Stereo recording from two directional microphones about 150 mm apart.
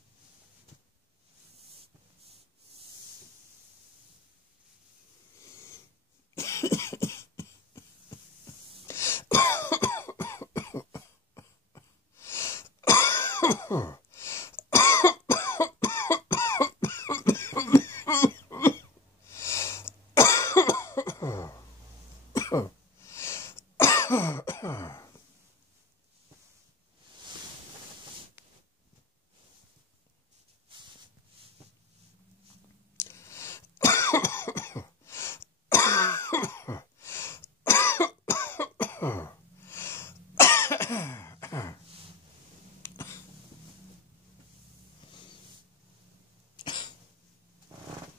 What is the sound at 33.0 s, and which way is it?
Cough, 15° left (ahead or behind).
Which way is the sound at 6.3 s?
20° left (ahead or behind).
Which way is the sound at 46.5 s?
30° left (ahead or behind).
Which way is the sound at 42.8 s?
15° left (ahead or behind).